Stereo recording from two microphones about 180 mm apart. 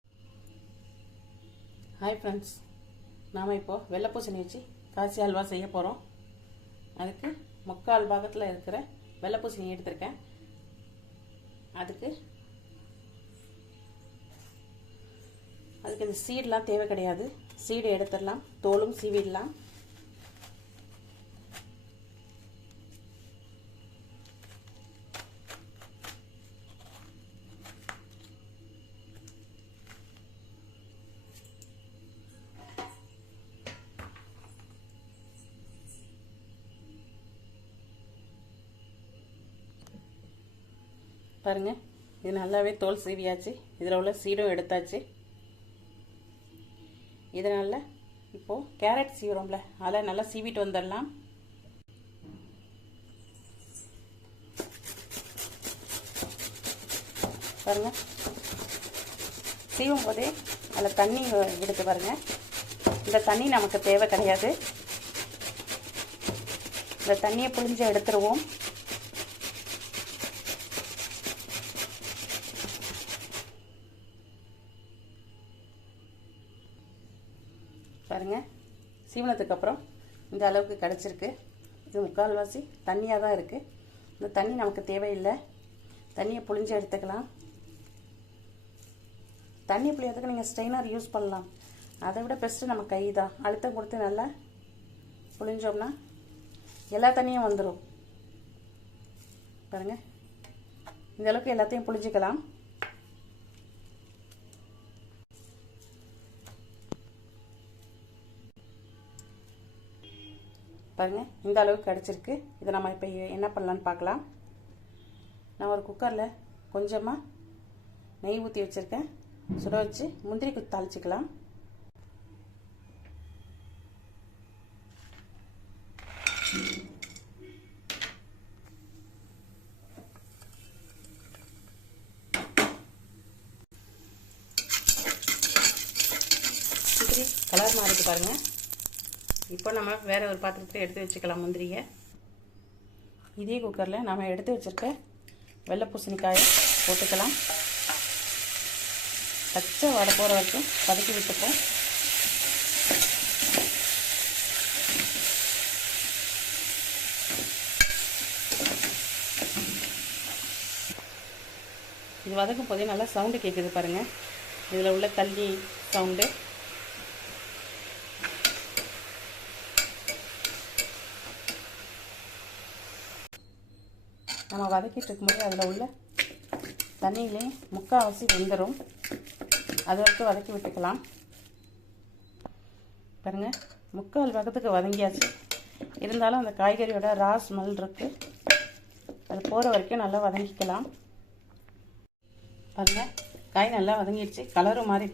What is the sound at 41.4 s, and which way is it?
Speech, 10° left (ahead or behind).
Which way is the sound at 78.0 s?
15° left (ahead or behind).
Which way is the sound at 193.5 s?
5° left (ahead or behind).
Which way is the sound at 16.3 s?
25° left (ahead or behind).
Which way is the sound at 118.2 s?
15° left (ahead or behind).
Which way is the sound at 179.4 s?
10° right (ahead or behind).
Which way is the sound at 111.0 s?
15° left (ahead or behind).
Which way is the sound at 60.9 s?
10° left (ahead or behind).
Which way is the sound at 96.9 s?
15° left (ahead or behind).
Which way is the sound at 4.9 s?
20° left (ahead or behind).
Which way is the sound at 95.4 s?
10° left (ahead or behind).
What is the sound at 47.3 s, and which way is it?
A woman's voice, 5° left (ahead or behind).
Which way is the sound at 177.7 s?
10° left (ahead or behind).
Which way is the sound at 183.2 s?
5° left (ahead or behind).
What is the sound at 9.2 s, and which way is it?
Speech, 30° left (ahead or behind).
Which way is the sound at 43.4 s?
10° left (ahead or behind).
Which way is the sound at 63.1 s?
5° left (ahead or behind).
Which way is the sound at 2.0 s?
25° left (ahead or behind).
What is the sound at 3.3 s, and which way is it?
A woman's voice, 25° left (ahead or behind).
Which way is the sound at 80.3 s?
15° left (ahead or behind).